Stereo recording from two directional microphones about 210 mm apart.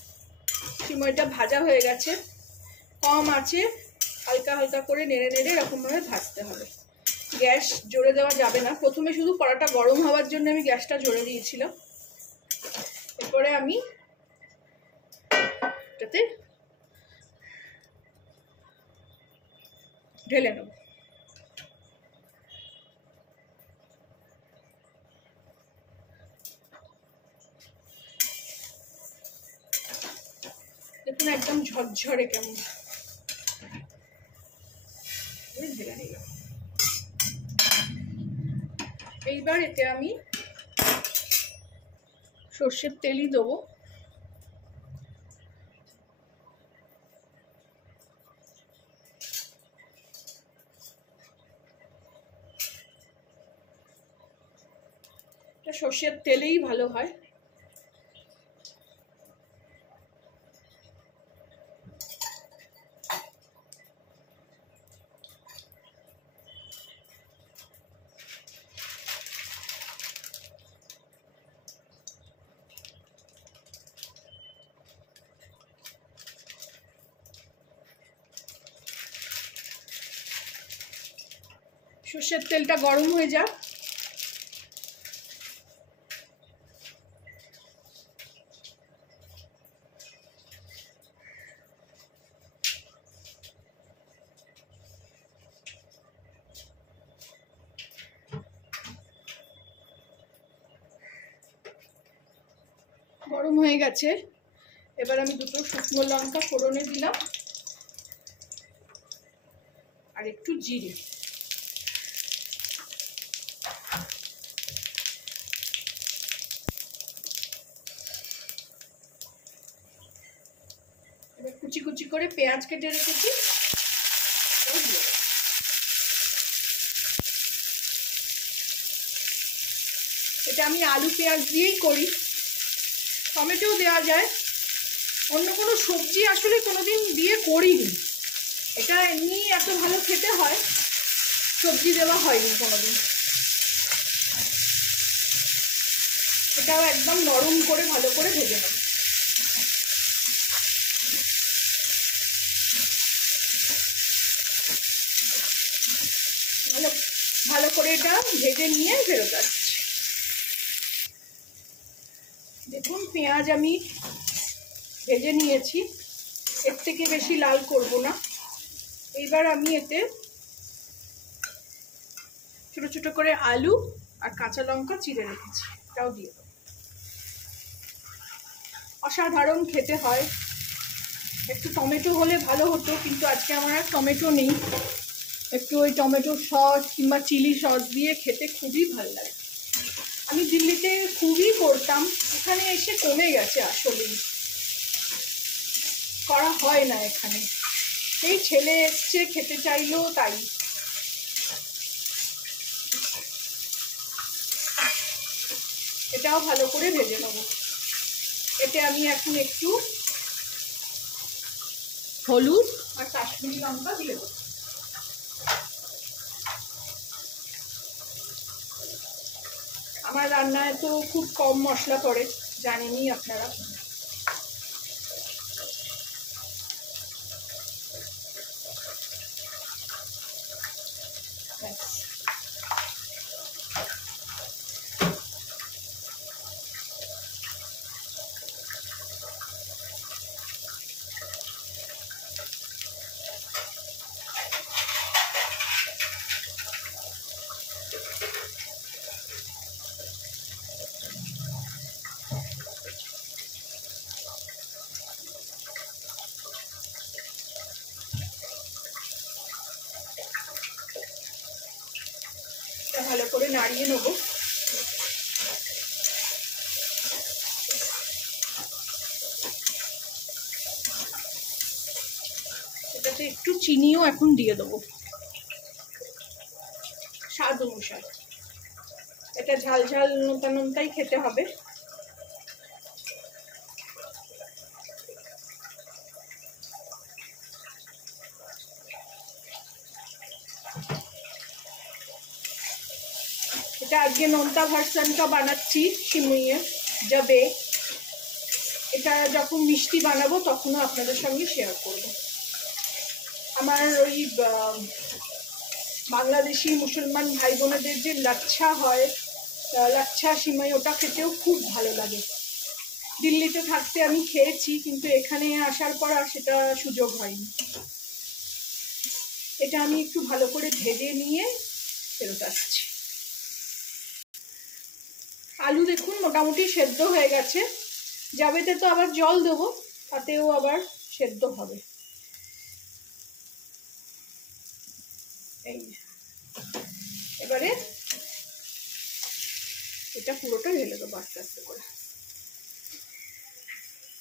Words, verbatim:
সিমইটা ভাজা হয়ে গেছে। কম আছে হালকা হালকা করে নেড়ে নেড়ে এরকমভাবে ভাজতে হবে। গ্যাস জোরে দেওয়া যাবে না। প্রথমে শুধু কড়াটা গরম হওয়ার জন্য আমি গ্যাসটা জোরে দিয়েছিলাম। এরপরে আমি এটাতে ঢেলে নেব। দেখুন একদম ঝরঝরে কেমন ঢেলে নিলাম। এইবার এতে আমি সর্ষের তেলই দেবো। সর্ষের তেলেই ভালো হয়। সর্ষের তেলটা গরম হয়ে যাক। গরম হয়ে গেছে। এবার আমি দুটো শুকনো লঙ্কা ফোড়নে দিলাম আর একটু জিরে। এবার কুচি কুচি করে পেঁয়াজ কেটে রেখেছি এটা আমি আলু পেঁয়াজ দিয়েই করি। টমেটোও দেওয়া যায়। অন্য কোনো সবজি আসলে কোনোদিন দিয়ে করিনি। এটা এমনি এত ভালো খেতে হয়, সবজি দেওয়া হয়নি কোনোদিন। এটাও একদম নরম করে ভালো করে ভেজে নেব। ভালো ভালো করে এটা ভেজে নিয়ে ফেরত আসছি। দেখুন পেঁয়াজ আমি ভেজে নিয়েছি, এর থেকে বেশি লাল করব না। এবার আমি এতে ছোটো ছোটো করে আলু আর কাঁচা লঙ্কা চিড়ে রেখেছি, এটাও দিয়ে দেবো। অসাধারণ খেতে হয়। একটু টমেটো হলে ভালো হতো, কিন্তু আজকে আমার আর টমেটো নেই। একটু ওই টমেটো সস কিংবা চিলি সস দিয়ে খেতে খুবই ভালো লাগে। আমি দিল্লিতে খুবই করতাম, এখানে এসে কমে গেছে, আসলেই করা হয় না এখানে। এই ছেলে এসছে, খেতে চাইলো তাই। এটাও ভালো করে ভেজে নেব। এতে আমি এখন একটু হলুদ আর কাশ্মীরি লঙ্কা দিয়ে দেবো। আমার রান্নায় তো খুব কম মশলা পড়ে, জানেনই আপনারা। ভালো করে নাড়িয়ে নেব। এটাতে একটু চিনিও এখন দিয়ে দেবো স্বাদ অনুসারে। এটা ঝাল ঝাল নোনতা নোনতাই খেতে হবে। এটা আজকে নোনতা ভার্সনটা বানাচ্ছি সিমুইয়ে যাবে। এটা যখন মিষ্টি বানাবো তখনও আপনাদের সঙ্গে শেয়ার করব। আমার ওই বাংলাদেশি মুসলমান ভাই বোনেদের যে লাচ্ছা হয়, লাচ্ছা সিমাই, ওটা খেতেও খুব ভালো লাগে। দিল্লিতে থাকতে আমি খেয়েছি, কিন্তু এখানে আসার পর আর সেটা সুযোগ হয়নি। এটা আমি একটু ভালো করে ভেজে নিয়ে ফেরত আসছি। আলু দেখুন মোটামুটি সেদ্ধ হয়ে গেছে। যাবেতে তো আবার জল দেবো, তাতেও আবার সেদ্ধ হবে। এই এবারে এটা পুরোটা ঢেলে দেবো আস্তে আস্তে করে।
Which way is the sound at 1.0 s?
50° left (ahead or behind).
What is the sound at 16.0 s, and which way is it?
Speech, 55° left (ahead or behind).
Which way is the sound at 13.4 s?
50° left (ahead or behind).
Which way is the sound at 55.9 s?
50° left (ahead or behind).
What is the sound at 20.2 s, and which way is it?
A woman's voice, 50° left (ahead or behind).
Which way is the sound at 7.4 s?
50° left (ahead or behind).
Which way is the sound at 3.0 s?
50° left (ahead or behind).